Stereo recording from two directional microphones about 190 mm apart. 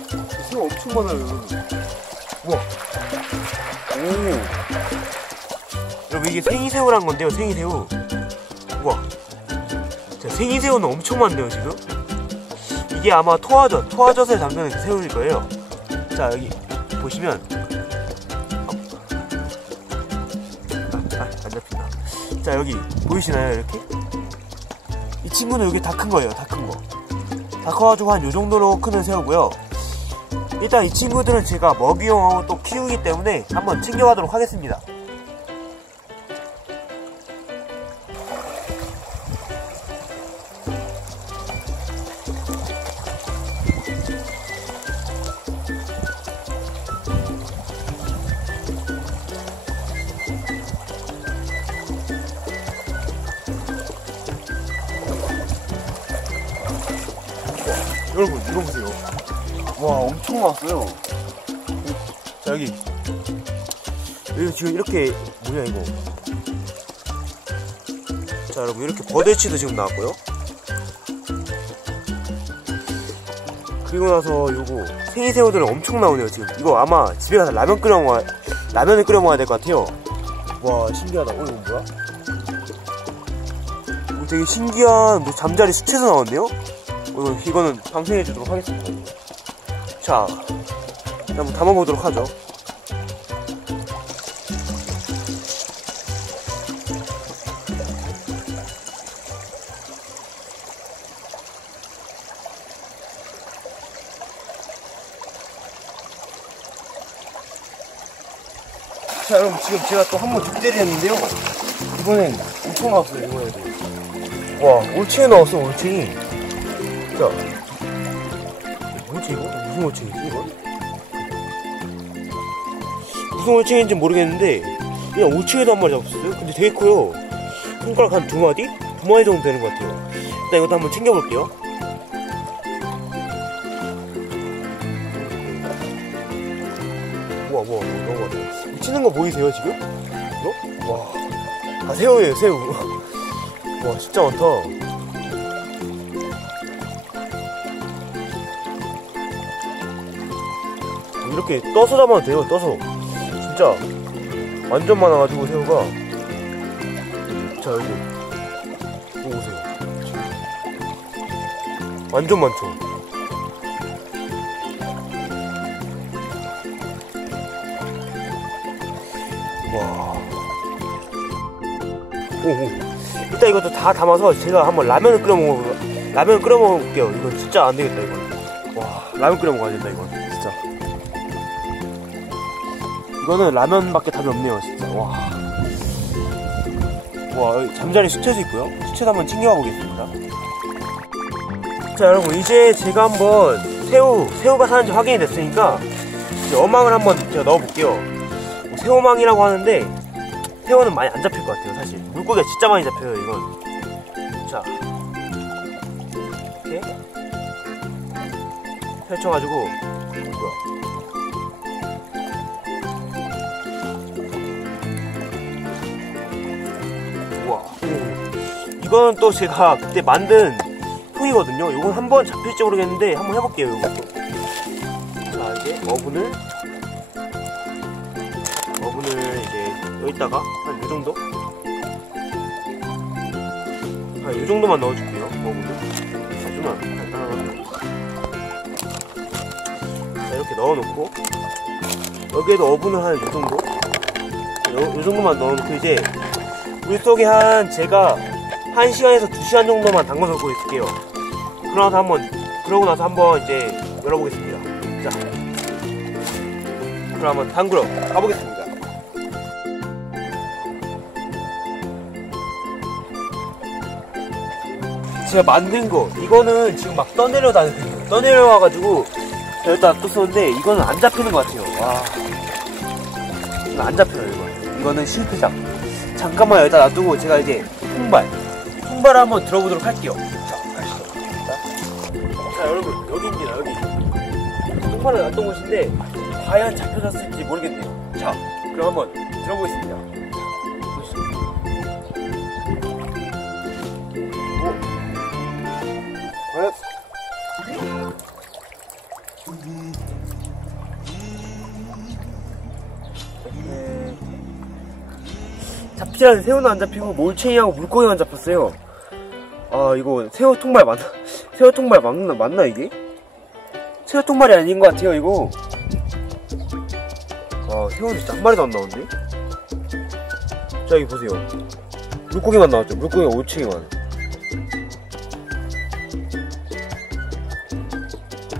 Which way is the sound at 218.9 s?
5° right (ahead or behind).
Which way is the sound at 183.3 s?
20° right (ahead or behind).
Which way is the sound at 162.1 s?
15° right (ahead or behind).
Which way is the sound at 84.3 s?
15° right (ahead or behind).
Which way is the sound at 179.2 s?
5° right (ahead or behind).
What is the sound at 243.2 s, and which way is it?
Speech, centre (ahead or behind).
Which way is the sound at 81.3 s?
Centre (ahead or behind).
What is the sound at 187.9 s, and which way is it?
Speech, 30° right (ahead or behind).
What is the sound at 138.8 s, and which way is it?
Music, 20° right (ahead or behind).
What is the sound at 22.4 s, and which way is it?
Music, 15° right (ahead or behind).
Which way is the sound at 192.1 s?
Centre (ahead or behind).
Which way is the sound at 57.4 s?
5° right (ahead or behind).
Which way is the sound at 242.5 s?
20° right (ahead or behind).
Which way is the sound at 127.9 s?
45° right (ahead or behind).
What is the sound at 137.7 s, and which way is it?
Music, centre (ahead or behind).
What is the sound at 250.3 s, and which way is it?
Speech, centre (ahead or behind).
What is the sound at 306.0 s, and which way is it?
Speech, 10° right (ahead or behind).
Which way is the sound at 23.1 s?
15° right (ahead or behind).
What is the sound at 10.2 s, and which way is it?
Music, centre (ahead or behind).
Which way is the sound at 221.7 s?
Centre (ahead or behind).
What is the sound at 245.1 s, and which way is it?
Speech, 25° right (ahead or behind).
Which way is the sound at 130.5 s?
40° right (ahead or behind).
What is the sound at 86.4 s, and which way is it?
Music, centre (ahead or behind).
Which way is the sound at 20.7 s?
Centre (ahead or behind).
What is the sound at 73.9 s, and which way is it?
Speech, 10° right (ahead or behind).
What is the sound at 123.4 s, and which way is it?
Speech, 40° right (ahead or behind).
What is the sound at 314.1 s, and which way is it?
Speech, 10° left (ahead or behind).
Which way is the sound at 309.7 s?
5° left (ahead or behind).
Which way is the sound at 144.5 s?
20° right (ahead or behind).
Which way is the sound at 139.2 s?
25° right (ahead or behind).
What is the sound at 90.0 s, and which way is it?
Music, 5° right (ahead or behind).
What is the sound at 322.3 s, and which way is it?
Speech, centre (ahead or behind).